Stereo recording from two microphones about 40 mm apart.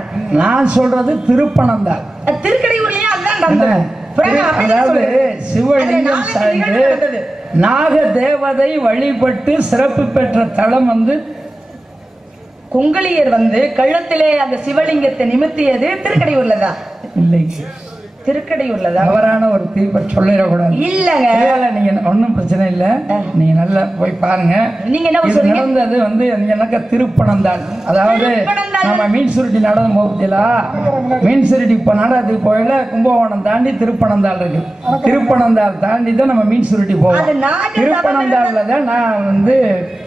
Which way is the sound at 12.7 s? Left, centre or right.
Right.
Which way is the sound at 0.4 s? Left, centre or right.
Right.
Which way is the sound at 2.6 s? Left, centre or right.
Right.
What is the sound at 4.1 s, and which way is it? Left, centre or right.
A woman's voice, right.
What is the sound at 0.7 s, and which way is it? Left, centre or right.
A man's voice, centre.